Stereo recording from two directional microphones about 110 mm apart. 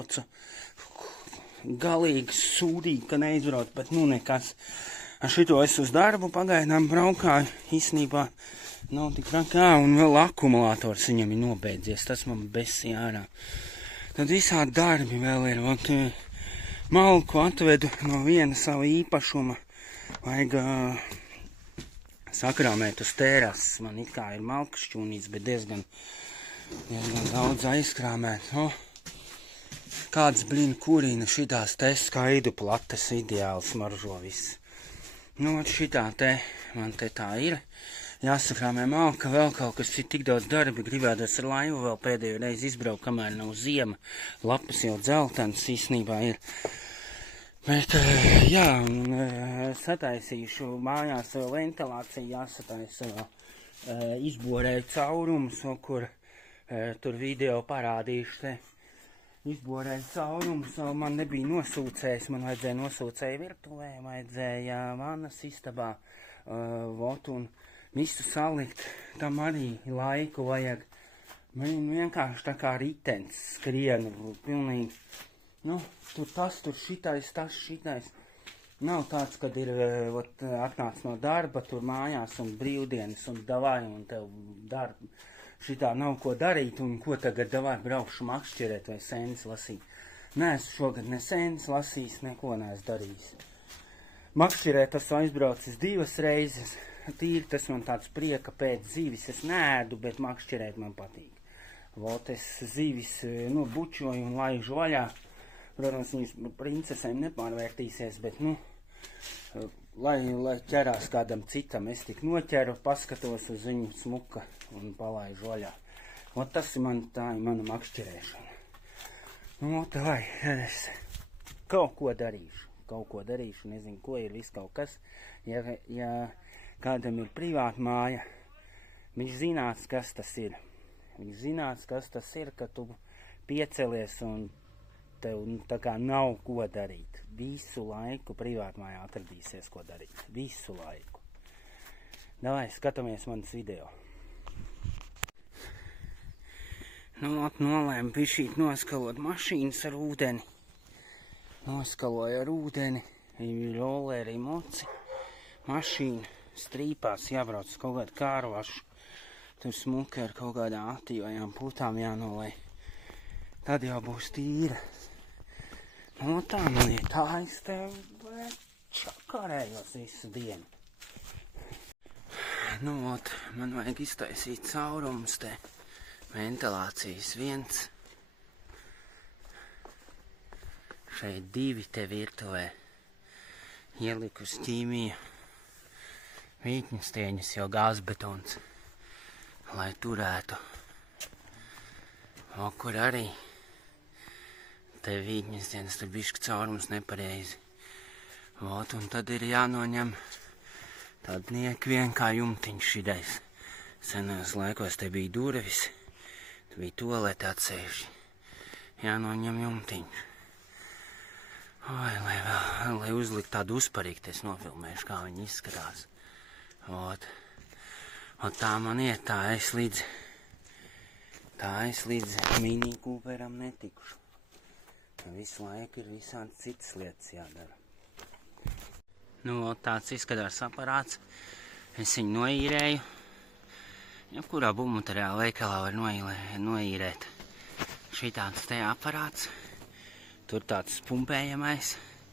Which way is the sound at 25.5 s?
45° left (ahead or behind).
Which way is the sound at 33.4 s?
20° left (ahead or behind).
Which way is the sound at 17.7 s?
35° left (ahead or behind).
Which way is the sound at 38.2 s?
10° left (ahead or behind).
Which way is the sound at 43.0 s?
55° left (ahead or behind).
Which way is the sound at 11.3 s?
40° left (ahead or behind).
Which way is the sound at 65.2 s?
40° left (ahead or behind).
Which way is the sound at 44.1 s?
45° left (ahead or behind).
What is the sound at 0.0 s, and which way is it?
Speech, 30° left (ahead or behind).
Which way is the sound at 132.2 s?
40° left (ahead or behind).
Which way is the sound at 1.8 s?
40° left (ahead or behind).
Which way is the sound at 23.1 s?
20° left (ahead or behind).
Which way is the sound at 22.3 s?
10° left (ahead or behind).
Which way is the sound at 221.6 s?
15° left (ahead or behind).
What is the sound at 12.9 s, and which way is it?
Speech, 45° left (ahead or behind).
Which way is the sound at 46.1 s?
25° left (ahead or behind).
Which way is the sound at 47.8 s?
55° left (ahead or behind).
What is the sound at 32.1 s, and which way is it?
Speech, 25° left (ahead or behind).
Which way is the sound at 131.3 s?
30° left (ahead or behind).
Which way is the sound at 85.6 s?
20° left (ahead or behind).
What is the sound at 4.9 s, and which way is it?
Speech, 25° left (ahead or behind).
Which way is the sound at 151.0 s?
30° left (ahead or behind).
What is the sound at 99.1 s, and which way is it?
Speech, 20° left (ahead or behind).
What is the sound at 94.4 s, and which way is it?
Speech, 20° left (ahead or behind).